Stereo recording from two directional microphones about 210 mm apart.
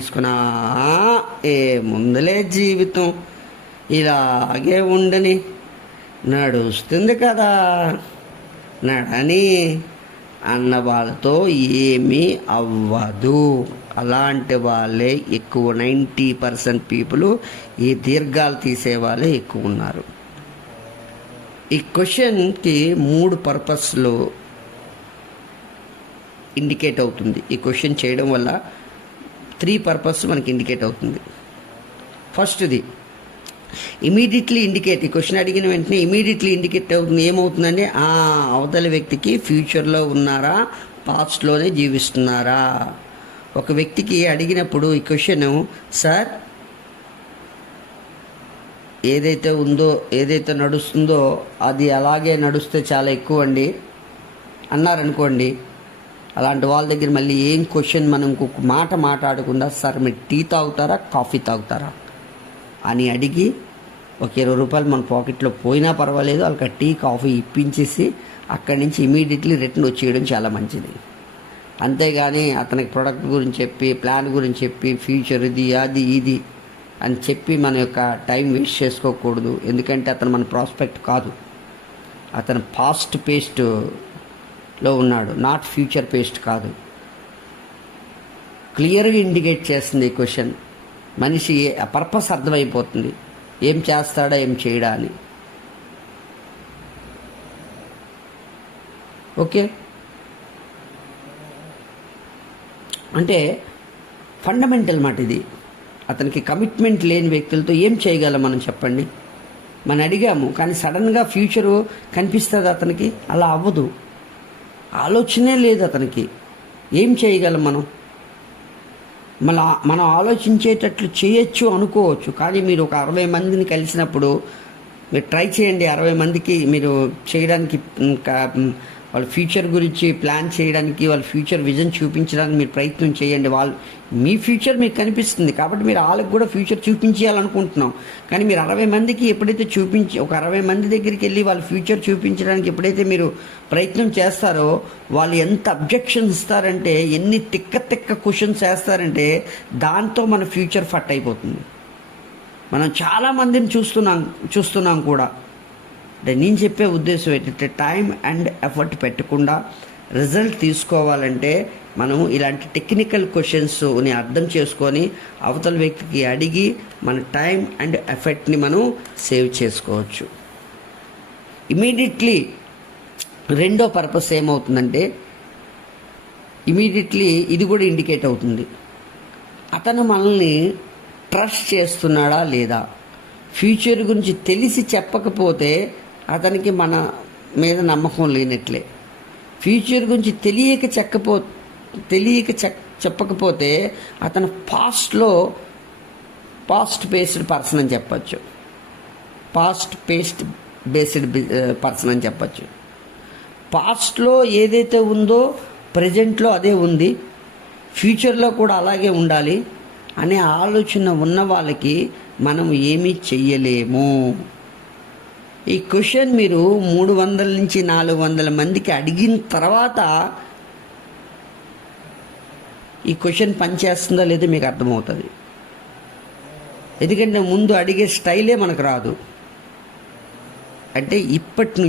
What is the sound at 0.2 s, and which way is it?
Speech, 35° left (ahead or behind).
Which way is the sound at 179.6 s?
30° left (ahead or behind).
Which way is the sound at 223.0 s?
35° left (ahead or behind).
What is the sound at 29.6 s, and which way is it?
A man's voice, 35° left (ahead or behind).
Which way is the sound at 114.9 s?
25° left (ahead or behind).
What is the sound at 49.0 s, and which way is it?
Speech, 40° left (ahead or behind).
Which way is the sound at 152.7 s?
35° left (ahead or behind).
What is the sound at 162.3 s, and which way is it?
Speech, 35° left (ahead or behind).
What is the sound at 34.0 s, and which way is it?
A man's voice, 40° left (ahead or behind).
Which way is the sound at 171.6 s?
30° left (ahead or behind).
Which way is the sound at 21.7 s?
40° left (ahead or behind).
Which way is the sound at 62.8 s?
30° left (ahead or behind).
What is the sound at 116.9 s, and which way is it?
Speech, 30° left (ahead or behind).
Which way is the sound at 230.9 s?
35° left (ahead or behind).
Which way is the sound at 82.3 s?
30° left (ahead or behind).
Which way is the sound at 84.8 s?
25° left (ahead or behind).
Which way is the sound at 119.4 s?
30° left (ahead or behind).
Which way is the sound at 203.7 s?
35° left (ahead or behind).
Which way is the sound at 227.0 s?
35° left (ahead or behind).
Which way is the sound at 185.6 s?
30° left (ahead or behind).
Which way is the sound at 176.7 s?
25° left (ahead or behind).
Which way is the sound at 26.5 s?
35° left (ahead or behind).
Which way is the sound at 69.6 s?
25° left (ahead or behind).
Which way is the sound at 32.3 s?
35° left (ahead or behind).